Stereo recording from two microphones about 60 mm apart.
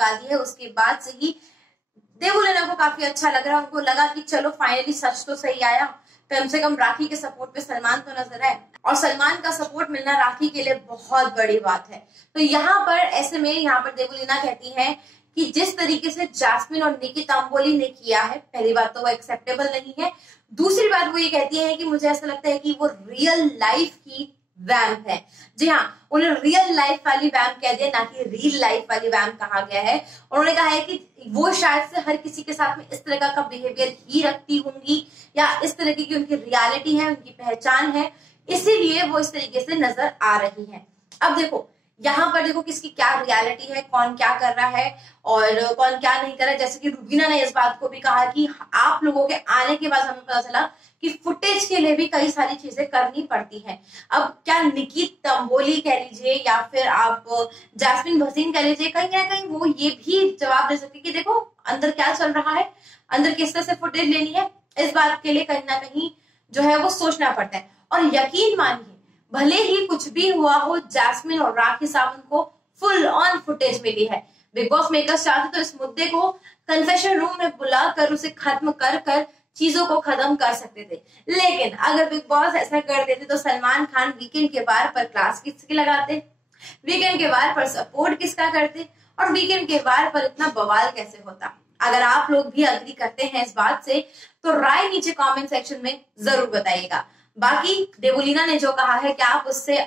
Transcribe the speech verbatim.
निकाली है उसके बाद से ही देवोलीना को काफी अच्छा लग रहा है। उनको लगा कि चलो फाइनली सच तो सही आया, कम से कम राखी के सपोर्ट पे सलमान तो नजर आए, और सलमान का सपोर्ट मिलना राखी के लिए बहुत बड़ी बात है। तो यहाँ पर ऐसे में यहाँ पर देवोलीना कहती हैं कि जिस तरीके से जैस्मिन और निकी अंबोली ने किया है, पहली बात तो वो एक्सेप्टेबल नहीं है, दूसरी बात वो ये कहती है कि मुझे ऐसा लगता है कि वो रियल लाइफ की वैम्प है। जी हाँ, उन्हें रियल लाइफ वाली वैम्प कह दिया, ना कि रियल लाइफ वाली वैम्प कहा गया है। उन्होंने कहा है कि वो शायद से हर किसी के साथ में इस तरह का बिहेवियर ही रखती होंगी, या इस तरह की उनकी रियलिटी है, उनकी पहचान है, इसीलिए वो इस तरीके से नजर आ रही है। अब देखो यहाँ पर देखो किसकी क्या रियलिटी है, कौन क्या कर रहा है और कौन क्या नहीं कर रहा है। जैसे कि रुबीना ने इस बात को भी कहा कि आप लोगों के आने के बाद हमें पता चला कि फुटेज के लिए भी कई सारी चीजें करनी पड़ती हैं। अब क्या निकी अंबोली कह लीजिए या फिर आप जैस्मिन भसीन कह लीजिए, कहीं ना कहीं वो ये भी जवाब दे सकती कि देखो अंदर क्या चल रहा है, अंदर किस तरह से फुटेज लेनी है, इस बात के लिए कहीं ना कहीं जो है वो सोचना पड़ता है। और यकीन मानिए भले ही कुछ भी हुआ हो, जैस्मिन और राखी सावंत को फुल ऑन फुटेज मिली है। बिग बॉस मेकर्स चाहते तो इस मुद्दे को कन्फेशन रूम में बुलाकर उसे खत्म कर कर चीजों को खत्म कर सकते थे, लेकिन अगर बिग बॉस ऐसा कर देते तो सलमान खान वीकेंड के बार पर क्लास किसकी लगाते, वीकेंड के बार पर सपोर्ट किसका करते, और वीकेंड के बार पर इतना बवाल कैसे होता। अगर आप लोग भी अग्री करते हैं इस बात से तो राय नीचे कमेंट सेक्शन में जरूर बताइएगा। बाकी देवोलीना ने जो कहा है कि आप उससे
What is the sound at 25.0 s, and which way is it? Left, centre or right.
A woman's voice, centre.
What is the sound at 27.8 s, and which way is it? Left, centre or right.
A woman's voice, centre.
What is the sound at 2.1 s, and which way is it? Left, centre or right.
A woman's voice, centre.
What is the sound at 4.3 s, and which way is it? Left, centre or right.
A woman's voice, right.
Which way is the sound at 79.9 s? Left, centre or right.
Centre.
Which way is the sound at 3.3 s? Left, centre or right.
Centre.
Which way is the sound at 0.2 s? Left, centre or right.
Centre.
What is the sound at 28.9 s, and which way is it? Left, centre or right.
A woman's voice, centre.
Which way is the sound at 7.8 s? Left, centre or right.
Centre.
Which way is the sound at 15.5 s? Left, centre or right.
Centre.